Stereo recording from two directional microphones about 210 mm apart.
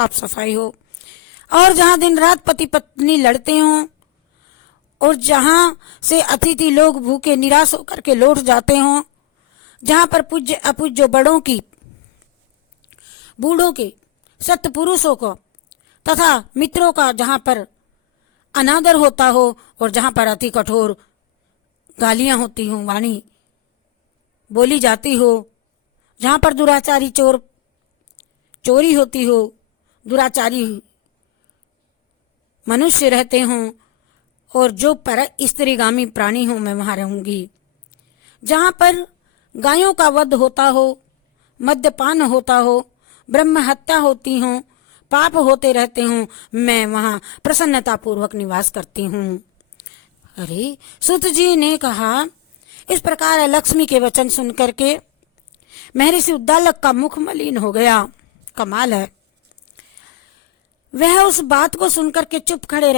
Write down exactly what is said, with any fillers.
साफ सफाई हो। और जहाँ दिन रात पति पत्नी लड़ते हों और जहाँ से अतिथि लोग भूखे निराश होकर के लौट जाते हों, जहाँ पर पूज्य अपूज्य बड़ों की, बूढ़ों के, सत्पुरुषों को तथा मित्रों का जहाँ पर अनादर होता हो और जहाँ पर अति कठोर गालियां होती हों, वाणी बोली जाती हो, जहाँ पर दुराचारी चोर चोरी होती हो, दुराचारी मनुष्य रहते हों और जो पर स्त्रीगामी प्राणी हो, मैं वहाँ रहूंगी। जहाँ पर गायों का वध होता हो, मद्यपान होता हो, ब्रह्म हत्या होती हो, पाप होते रहते हों, मैं वहाँ प्रसन्नता पूर्वक निवास करती हूँ। अरे सूत जी ने कहा, इस प्रकार लक्ष्मी के वचन सुनकर के महर्षि उद्दालक का मुख मलिन हो गया। कमाल है, वह उस बात को सुनकर के चुप खड़े रहे।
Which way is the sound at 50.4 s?
50° left (ahead or behind).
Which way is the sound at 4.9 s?
50° left (ahead or behind).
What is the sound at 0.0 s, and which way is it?
A woman's voice, 55° left (ahead or behind).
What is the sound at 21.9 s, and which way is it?
Speech, 50° left (ahead or behind).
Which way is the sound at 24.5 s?
50° left (ahead or behind).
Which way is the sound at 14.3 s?
55° left (ahead or behind).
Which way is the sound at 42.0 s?
50° left (ahead or behind).